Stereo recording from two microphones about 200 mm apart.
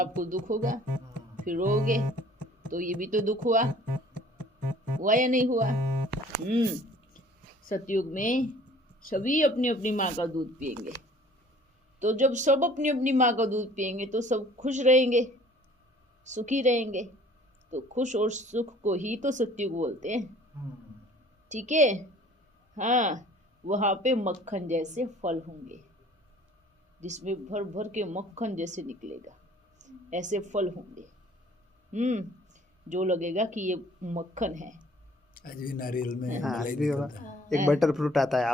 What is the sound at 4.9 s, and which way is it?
Speech, 40° right (ahead or behind).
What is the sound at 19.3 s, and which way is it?
A woman's voice, 35° right (ahead or behind).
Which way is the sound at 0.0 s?
40° right (ahead or behind).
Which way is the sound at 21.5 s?
35° right (ahead or behind).